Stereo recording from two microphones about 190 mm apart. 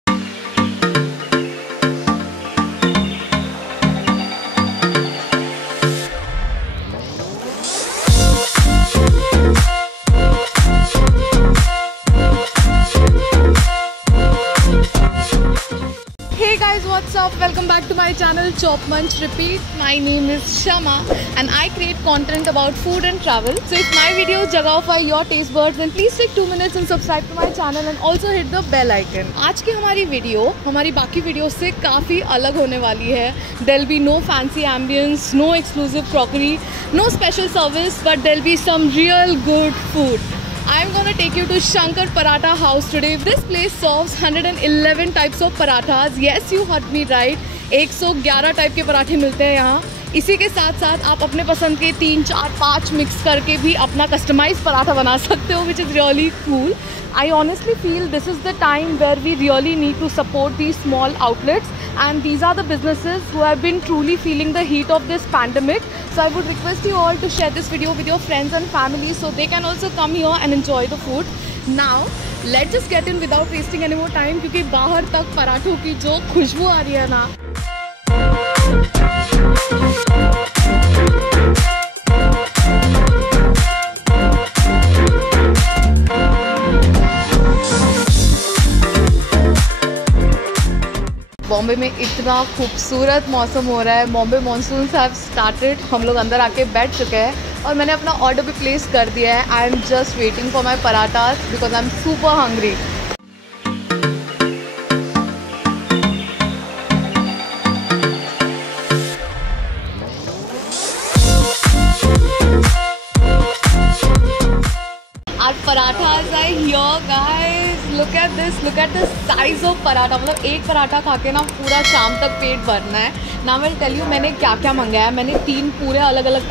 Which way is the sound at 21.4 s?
45° right (ahead or behind).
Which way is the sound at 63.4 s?
10° left (ahead or behind).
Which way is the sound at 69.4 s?
30° right (ahead or behind).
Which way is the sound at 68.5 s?
15° right (ahead or behind).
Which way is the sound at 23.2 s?
30° right (ahead or behind).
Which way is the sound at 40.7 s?
45° right (ahead or behind).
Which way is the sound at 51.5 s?
35° right (ahead or behind).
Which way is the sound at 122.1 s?
35° right (ahead or behind).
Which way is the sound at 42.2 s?
50° right (ahead or behind).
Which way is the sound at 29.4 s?
40° right (ahead or behind).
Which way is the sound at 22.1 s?
60° right (ahead or behind).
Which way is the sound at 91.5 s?
20° right (ahead or behind).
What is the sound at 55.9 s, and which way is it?
Speech, 45° right (ahead or behind).